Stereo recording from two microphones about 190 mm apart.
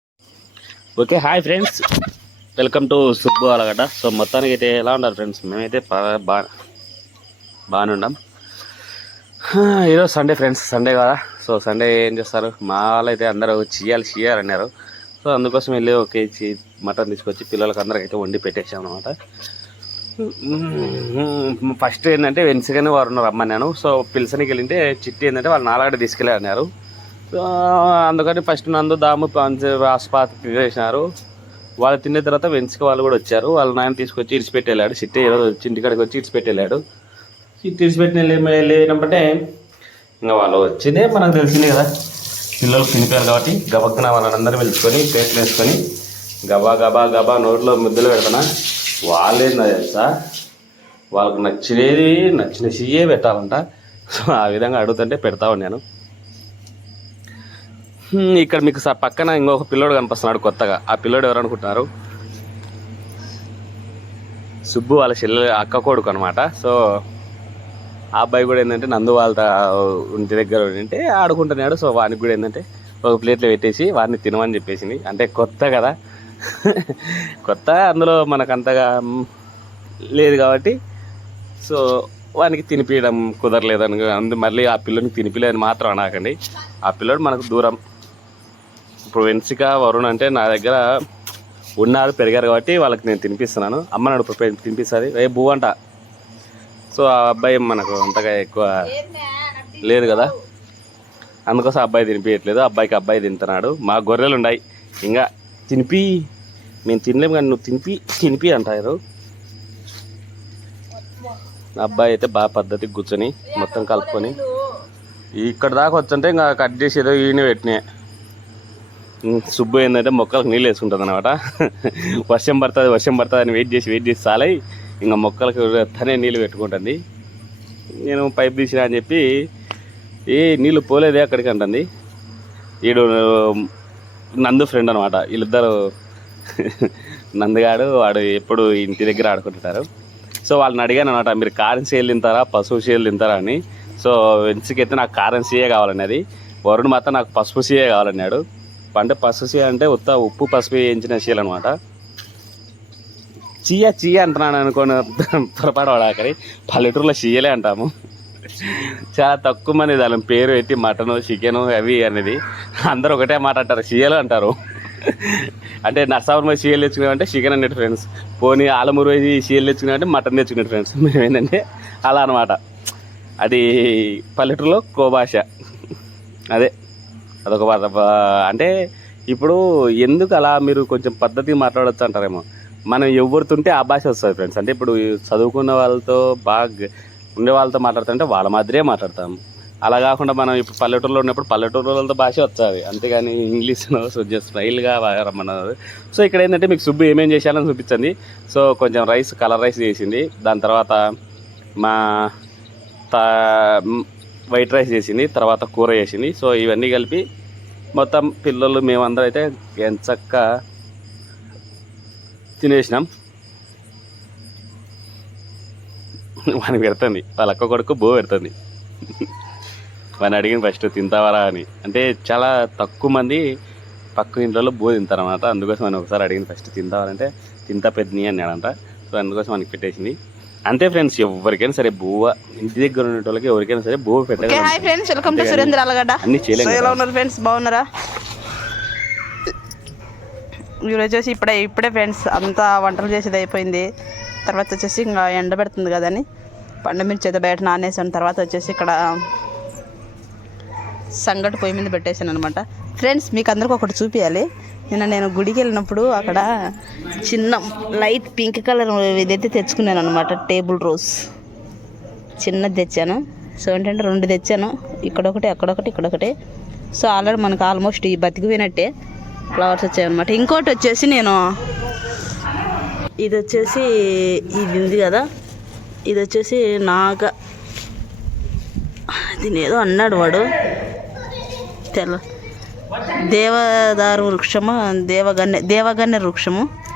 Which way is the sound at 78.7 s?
30° right (ahead or behind).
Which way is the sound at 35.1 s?
15° left (ahead or behind).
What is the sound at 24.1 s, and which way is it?
Speech, 10° right (ahead or behind).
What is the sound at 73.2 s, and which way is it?
Speech, 30° right (ahead or behind).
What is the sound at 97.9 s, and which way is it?
Speech, 25° right (ahead or behind).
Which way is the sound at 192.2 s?
20° left (ahead or behind).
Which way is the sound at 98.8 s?
25° right (ahead or behind).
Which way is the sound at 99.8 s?
Centre (ahead or behind).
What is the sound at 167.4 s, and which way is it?
Speech, centre (ahead or behind).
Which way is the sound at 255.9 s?
5° left (ahead or behind).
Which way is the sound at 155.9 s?
35° left (ahead or behind).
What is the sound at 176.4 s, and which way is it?
Speech, 10° right (ahead or behind).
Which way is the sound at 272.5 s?
45° left (ahead or behind).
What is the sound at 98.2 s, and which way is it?
Speech, centre (ahead or behind).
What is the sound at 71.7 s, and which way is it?
Speech, 15° right (ahead or behind).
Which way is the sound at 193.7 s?
Centre (ahead or behind).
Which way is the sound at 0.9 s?
20° left (ahead or behind).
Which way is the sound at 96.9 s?
5° right (ahead or behind).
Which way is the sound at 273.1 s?
5° left (ahead or behind).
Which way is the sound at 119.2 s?
5° left (ahead or behind).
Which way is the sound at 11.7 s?
10° left (ahead or behind).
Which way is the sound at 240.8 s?
Centre (ahead or behind).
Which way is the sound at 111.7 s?
5° right (ahead or behind).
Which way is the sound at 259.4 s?
5° left (ahead or behind).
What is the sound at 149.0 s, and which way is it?
Speech, 35° right (ahead or behind).